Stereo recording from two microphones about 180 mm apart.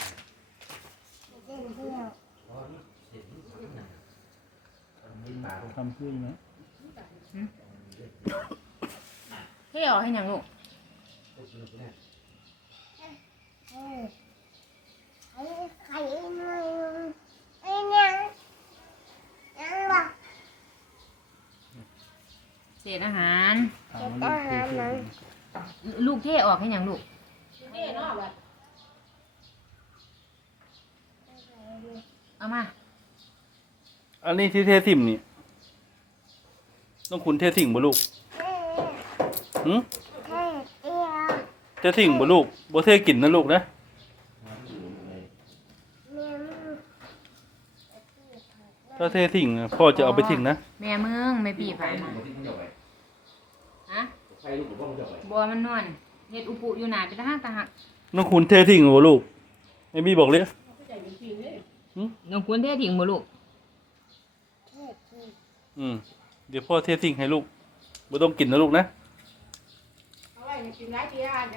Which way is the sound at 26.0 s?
30° left (ahead or behind).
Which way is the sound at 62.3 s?
30° left (ahead or behind).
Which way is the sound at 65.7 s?
Centre (ahead or behind).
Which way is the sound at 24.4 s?
15° right (ahead or behind).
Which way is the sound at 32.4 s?
15° right (ahead or behind).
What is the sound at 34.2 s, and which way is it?
Speech, 10° right (ahead or behind).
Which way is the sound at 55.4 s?
10° right (ahead or behind).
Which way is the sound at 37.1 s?
Centre (ahead or behind).